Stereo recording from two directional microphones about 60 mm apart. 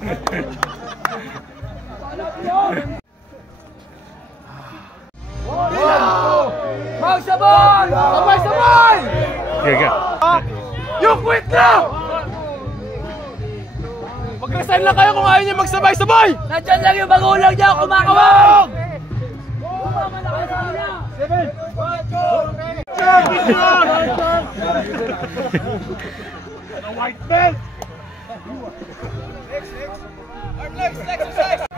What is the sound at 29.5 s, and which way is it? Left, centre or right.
Music, left.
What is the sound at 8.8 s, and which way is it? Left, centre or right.
Crowd, right.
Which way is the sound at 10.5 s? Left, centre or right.
Centre.